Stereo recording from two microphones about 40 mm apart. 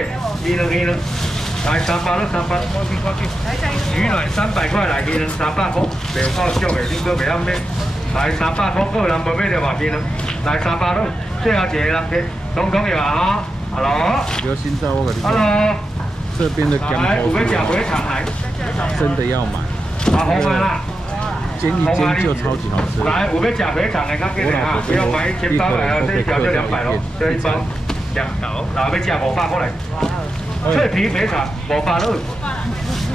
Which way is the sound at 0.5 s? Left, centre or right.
Centre.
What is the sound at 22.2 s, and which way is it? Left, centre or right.
Speech, left.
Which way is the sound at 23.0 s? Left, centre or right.
Centre.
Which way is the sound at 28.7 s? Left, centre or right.
Centre.